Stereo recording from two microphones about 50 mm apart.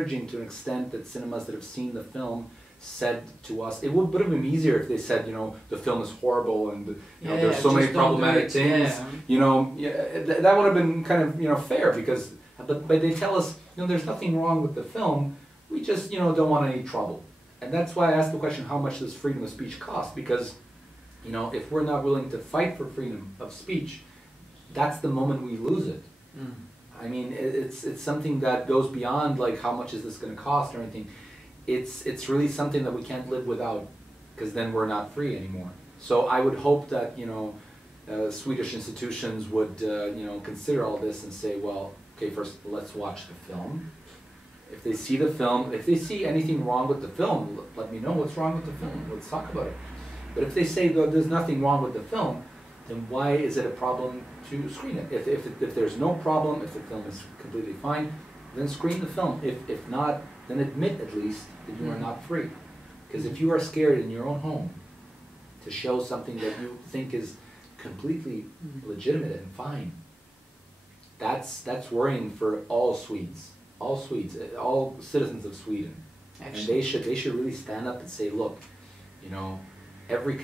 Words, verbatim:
To an extent that cinemas that have seen the film said to us, it would, would have been easier if they said, you know, the film is horrible and you know, yeah, there's so many problematic things. Yeah. You know, yeah, th that would have been kind of you know fair because, but but they tell us, you know, there's nothing wrong with the film. We just you know don't want any trouble, and that's why I asked the question, how much does freedom of speech cost? Because, you know, if we're not willing to fight for freedom of speech, that's the moment we lose it. Mm. I mean, it's it's something that goes beyond like how much is this going to cost or anything. It's it's really something that we can't live without, because then we're not free anymore. So I would hope that you know uh, Swedish institutions would uh, you know consider all this and say, well, okay, first let's watch the film. If they see the film, if they see anything wrong with the film, let me know what's wrong with the film. Let's talk about it. But if they say there's nothing wrong with the film, then why is it a problem to screen it? If, if, if there's no problem, if the film is completely fine, then screen the film. If, if not, then admit at least that you are not free. Because if you are scared in your own home to show something that you think is completely legitimate and fine, that's, that's worrying for all Swedes, all Swedes, all citizens of Sweden. Actually. And they should, they should really stand up and say, look, you know, every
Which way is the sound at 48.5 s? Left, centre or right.
Centre.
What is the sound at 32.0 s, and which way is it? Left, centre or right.
Speech, centre.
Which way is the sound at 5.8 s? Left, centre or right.
Centre.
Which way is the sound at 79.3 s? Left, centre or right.
Centre.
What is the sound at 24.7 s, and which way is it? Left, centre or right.
Speech, centre.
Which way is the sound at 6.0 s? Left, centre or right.
Centre.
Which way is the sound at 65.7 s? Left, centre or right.
Centre.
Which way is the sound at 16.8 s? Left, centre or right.
Centre.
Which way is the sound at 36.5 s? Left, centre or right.
Centre.